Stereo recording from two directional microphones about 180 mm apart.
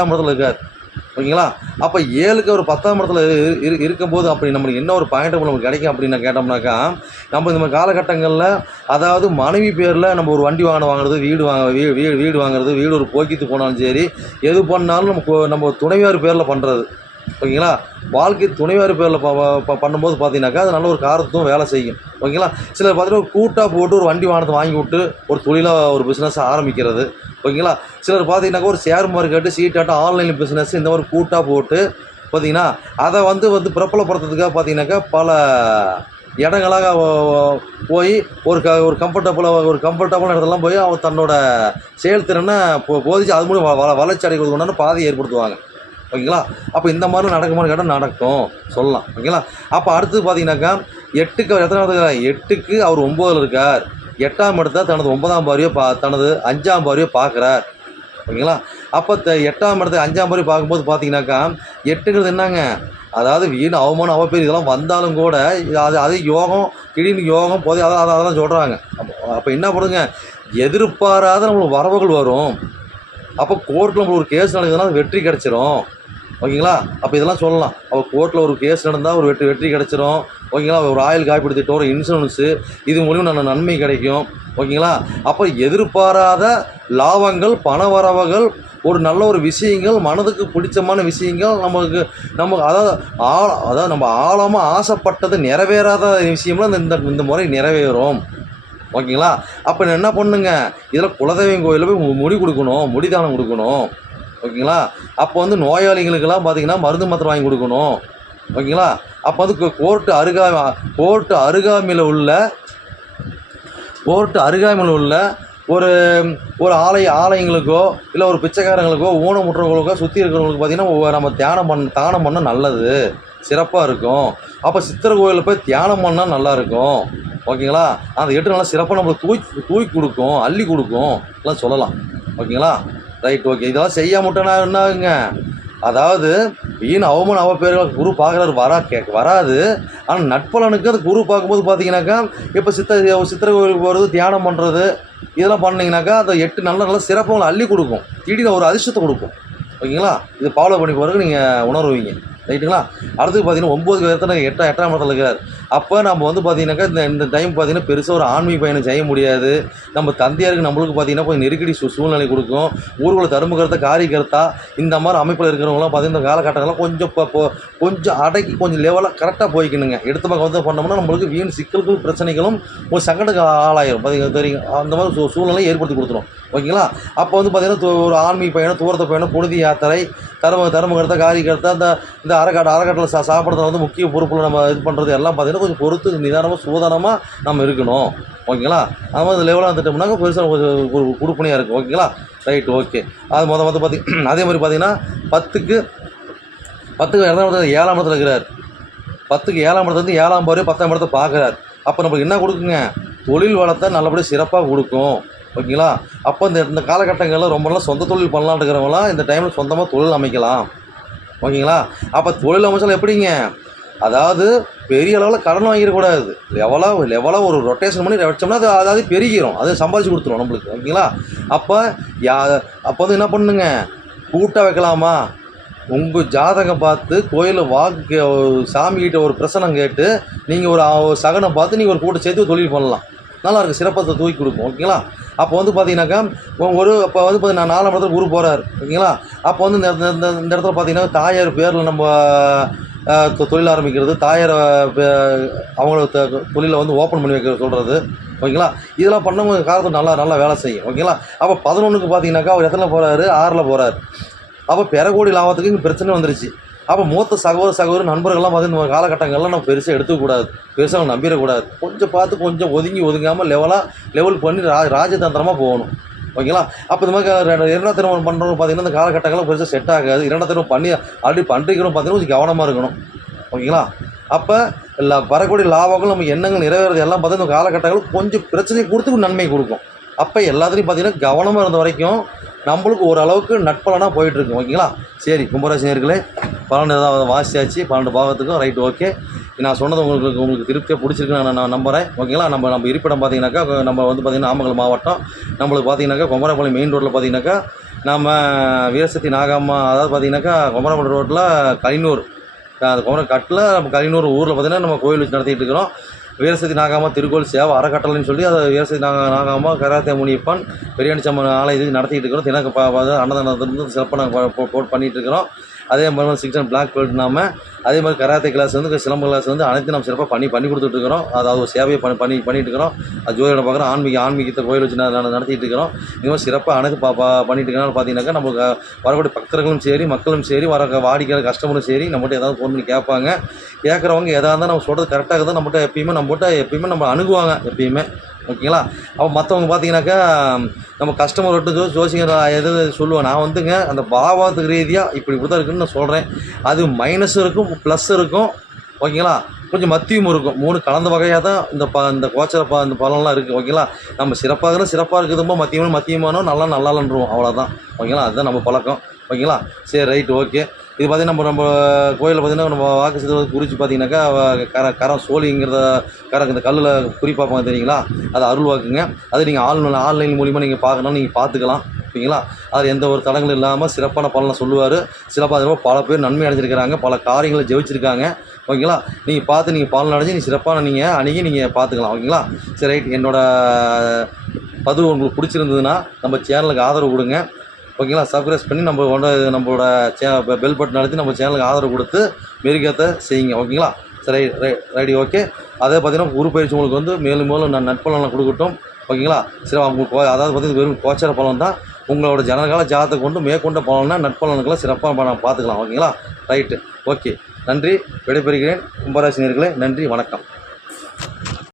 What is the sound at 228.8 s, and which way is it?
A man's voice, 5° right (ahead or behind).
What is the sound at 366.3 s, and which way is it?
A man's voice, 5° right (ahead or behind).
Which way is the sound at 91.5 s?
5° right (ahead or behind).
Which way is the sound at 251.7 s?
5° right (ahead or behind).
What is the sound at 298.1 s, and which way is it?
A man's voice, centre (ahead or behind).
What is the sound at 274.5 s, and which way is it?
A man's voice, 5° right (ahead or behind).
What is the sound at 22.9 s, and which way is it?
Speech, 5° right (ahead or behind).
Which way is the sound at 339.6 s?
5° right (ahead or behind).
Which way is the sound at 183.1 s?
10° right (ahead or behind).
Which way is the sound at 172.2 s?
5° right (ahead or behind).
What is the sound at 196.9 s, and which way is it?
A man's voice, 5° right (ahead or behind).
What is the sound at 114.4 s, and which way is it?
Speech, 5° right (ahead or behind).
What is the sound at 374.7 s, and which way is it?
A man's voice, 5° right (ahead or behind).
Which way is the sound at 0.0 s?
Centre (ahead or behind).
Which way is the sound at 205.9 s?
5° right (ahead or behind).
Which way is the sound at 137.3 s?
5° right (ahead or behind).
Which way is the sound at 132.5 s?
Centre (ahead or behind).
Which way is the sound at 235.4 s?
5° right (ahead or behind).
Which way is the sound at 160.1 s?
5° right (ahead or behind).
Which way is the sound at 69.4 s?
Centre (ahead or behind).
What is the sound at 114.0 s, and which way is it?
Speech, 10° right (ahead or behind).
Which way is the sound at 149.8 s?
5° right (ahead or behind).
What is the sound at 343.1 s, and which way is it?
A man's voice, 5° right (ahead or behind).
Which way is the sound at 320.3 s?
Centre (ahead or behind).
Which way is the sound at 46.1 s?
Centre (ahead or behind).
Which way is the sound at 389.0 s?
5° right (ahead or behind).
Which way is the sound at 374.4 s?
25° right (ahead or behind).